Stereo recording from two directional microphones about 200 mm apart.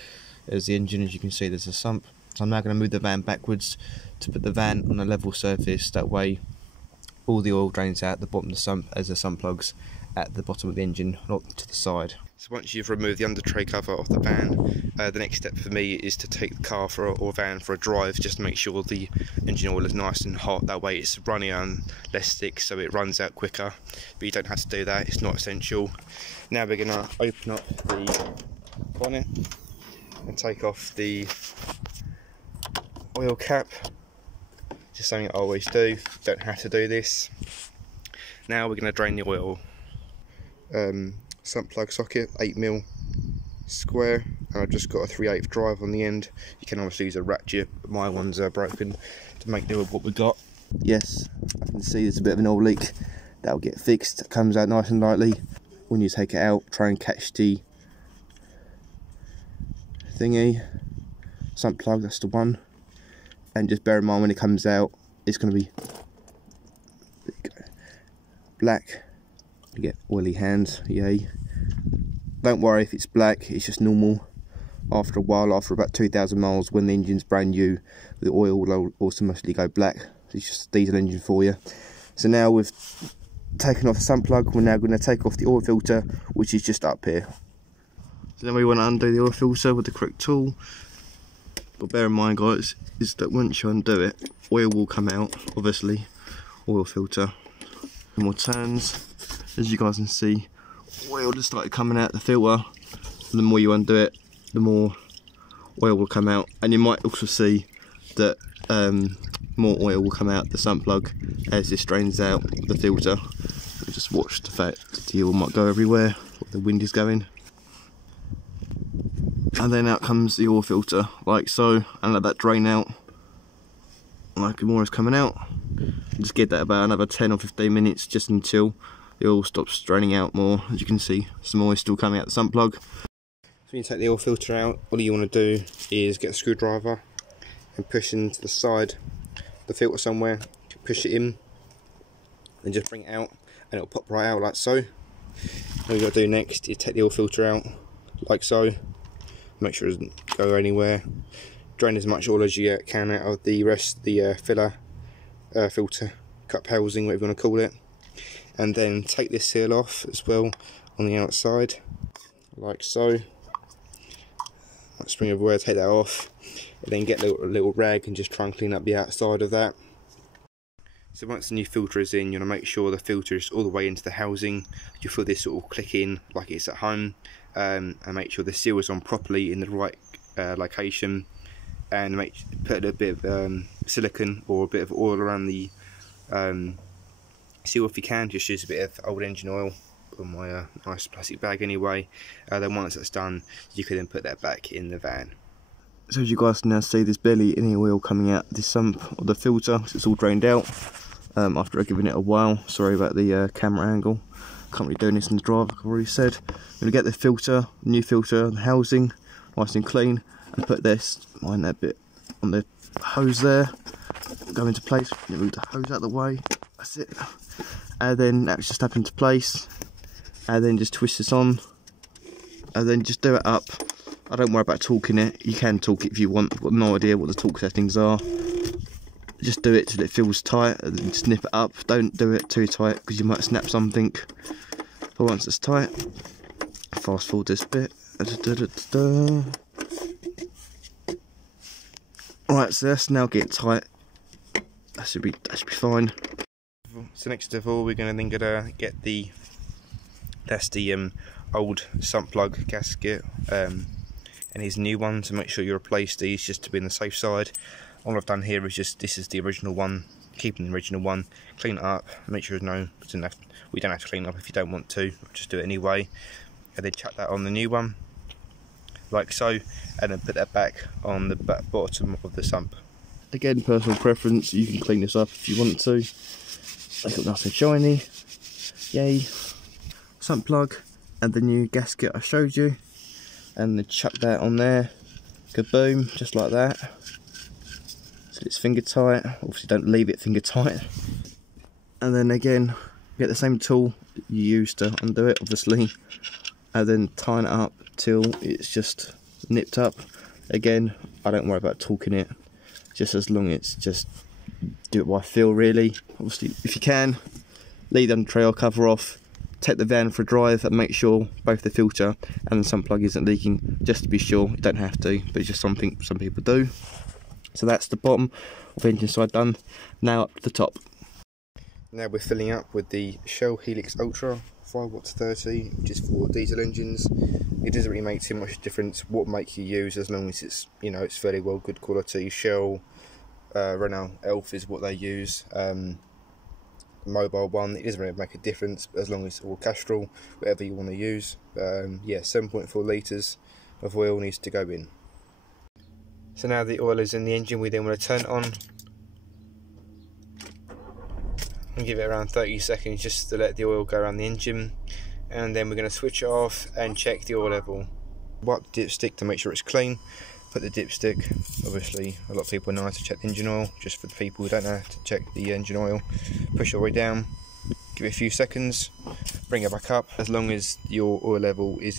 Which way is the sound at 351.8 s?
5° right (ahead or behind).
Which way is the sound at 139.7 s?
25° left (ahead or behind).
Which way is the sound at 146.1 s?
35° left (ahead or behind).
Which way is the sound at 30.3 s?
15° right (ahead or behind).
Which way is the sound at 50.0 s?
30° right (ahead or behind).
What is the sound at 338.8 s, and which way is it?
Speech, 55° left (ahead or behind).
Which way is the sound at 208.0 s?
15° right (ahead or behind).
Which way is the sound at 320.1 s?
25° left (ahead or behind).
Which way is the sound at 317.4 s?
5° right (ahead or behind).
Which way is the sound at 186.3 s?
15° right (ahead or behind).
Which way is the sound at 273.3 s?
10° right (ahead or behind).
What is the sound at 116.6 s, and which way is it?
Speech, 25° left (ahead or behind).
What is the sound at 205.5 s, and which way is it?
Speech, 10° left (ahead or behind).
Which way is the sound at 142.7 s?
25° left (ahead or behind).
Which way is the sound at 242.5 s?
5° right (ahead or behind).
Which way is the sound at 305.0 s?
5° right (ahead or behind).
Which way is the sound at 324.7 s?
15° left (ahead or behind).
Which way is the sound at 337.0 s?
15° left (ahead or behind).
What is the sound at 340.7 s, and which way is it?
Speech, 10° left (ahead or behind).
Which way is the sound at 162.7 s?
30° left (ahead or behind).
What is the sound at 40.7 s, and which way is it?
Speech, centre (ahead or behind).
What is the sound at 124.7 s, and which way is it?
Speech, 5° left (ahead or behind).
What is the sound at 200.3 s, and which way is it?
Speech, centre (ahead or behind).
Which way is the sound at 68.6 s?
Centre (ahead or behind).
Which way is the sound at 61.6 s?
Centre (ahead or behind).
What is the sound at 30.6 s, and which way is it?
Speech, 5° right (ahead or behind).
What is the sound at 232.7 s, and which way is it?
Speech, 25° right (ahead or behind).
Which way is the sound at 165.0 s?
40° left (ahead or behind).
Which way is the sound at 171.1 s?
5° right (ahead or behind).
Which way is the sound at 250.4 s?
Centre (ahead or behind).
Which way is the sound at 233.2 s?
5° right (ahead or behind).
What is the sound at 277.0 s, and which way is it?
Speech, 10° right (ahead or behind).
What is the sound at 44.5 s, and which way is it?
Speech, centre (ahead or behind).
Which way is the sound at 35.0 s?
15° right (ahead or behind).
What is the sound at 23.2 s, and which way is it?
Speech, centre (ahead or behind).